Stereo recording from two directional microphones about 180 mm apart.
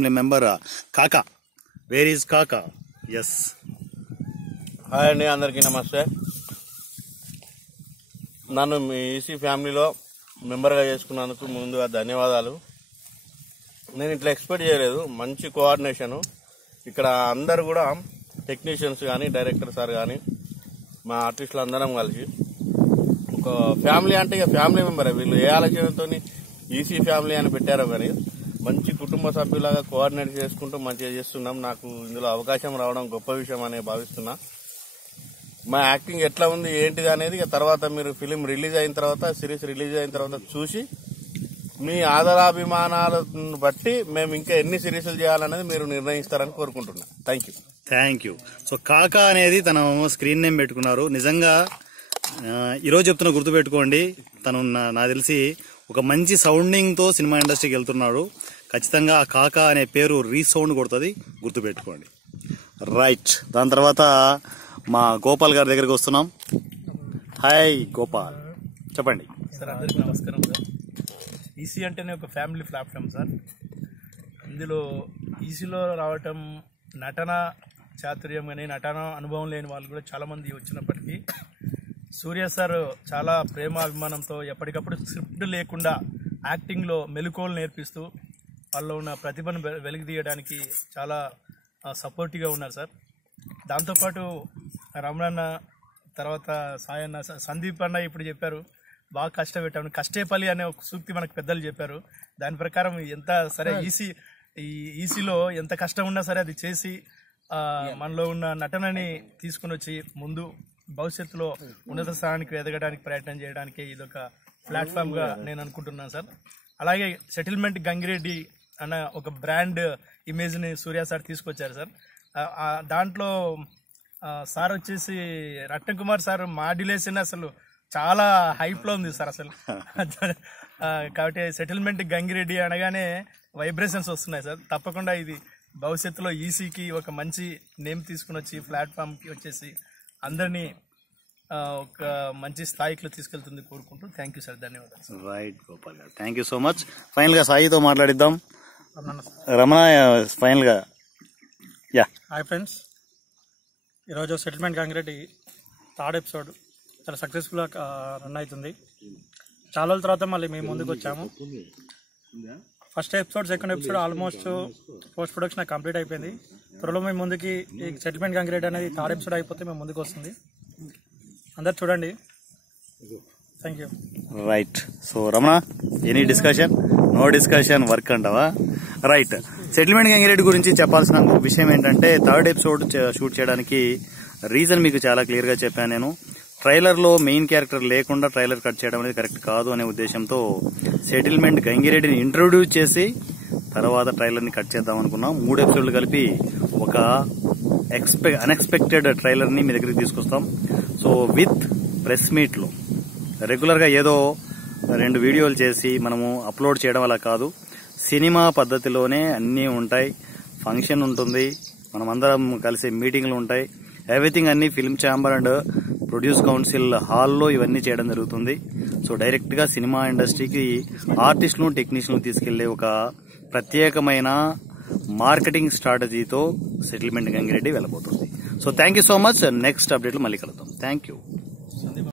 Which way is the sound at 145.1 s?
15° right (ahead or behind).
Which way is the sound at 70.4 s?
50° left (ahead or behind).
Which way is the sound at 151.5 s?
5° left (ahead or behind).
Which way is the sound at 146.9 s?
15° left (ahead or behind).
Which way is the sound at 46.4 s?
15° right (ahead or behind).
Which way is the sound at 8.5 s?
10° right (ahead or behind).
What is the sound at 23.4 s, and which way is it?
Speech, 5° right (ahead or behind).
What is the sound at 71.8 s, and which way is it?
A man's voice, centre (ahead or behind).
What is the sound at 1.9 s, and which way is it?
Speech, 60° right (ahead or behind).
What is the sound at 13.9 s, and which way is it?
Speech, 5° right (ahead or behind).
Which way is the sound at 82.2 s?
10° left (ahead or behind).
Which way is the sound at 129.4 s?
20° right (ahead or behind).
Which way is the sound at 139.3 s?
5° right (ahead or behind).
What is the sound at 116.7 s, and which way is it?
Speech, 5° left (ahead or behind).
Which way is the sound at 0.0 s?
45° right (ahead or behind).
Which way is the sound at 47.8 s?
50° right (ahead or behind).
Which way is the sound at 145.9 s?
Centre (ahead or behind).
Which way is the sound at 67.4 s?
25° right (ahead or behind).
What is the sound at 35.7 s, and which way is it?
Speech, 10° right (ahead or behind).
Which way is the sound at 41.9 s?
10° right (ahead or behind).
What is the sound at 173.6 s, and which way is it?
A man's voice, centre (ahead or behind).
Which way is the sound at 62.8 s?
30° right (ahead or behind).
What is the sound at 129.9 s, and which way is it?
Speech, centre (ahead or behind).